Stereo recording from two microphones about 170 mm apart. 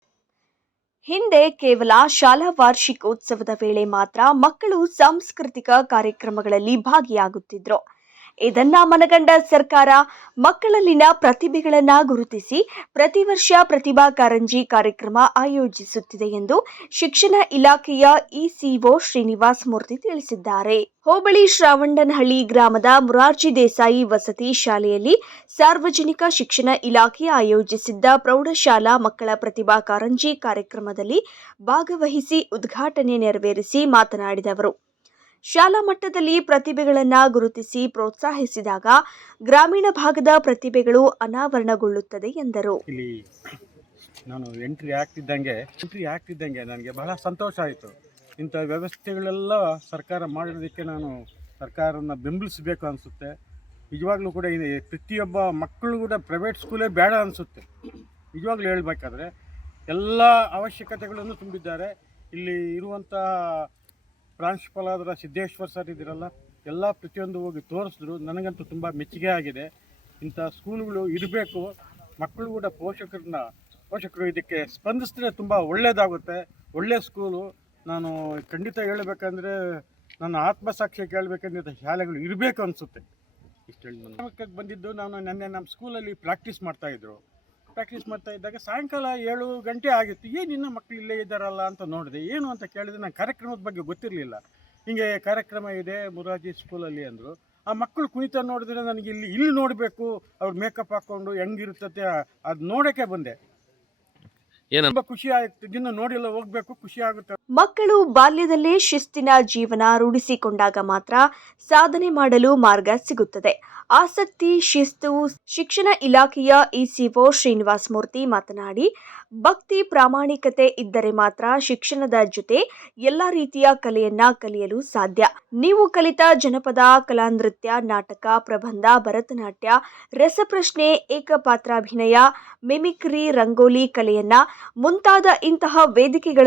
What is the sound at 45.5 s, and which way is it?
A man's voice, 10° right (ahead or behind).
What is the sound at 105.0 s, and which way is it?
A man's voice, 20° right (ahead or behind).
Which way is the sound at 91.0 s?
15° right (ahead or behind).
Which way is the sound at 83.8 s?
15° right (ahead or behind).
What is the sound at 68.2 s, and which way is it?
Speech, 15° right (ahead or behind).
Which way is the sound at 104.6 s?
5° right (ahead or behind).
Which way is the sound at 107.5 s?
10° left (ahead or behind).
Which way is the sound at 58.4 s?
15° right (ahead or behind).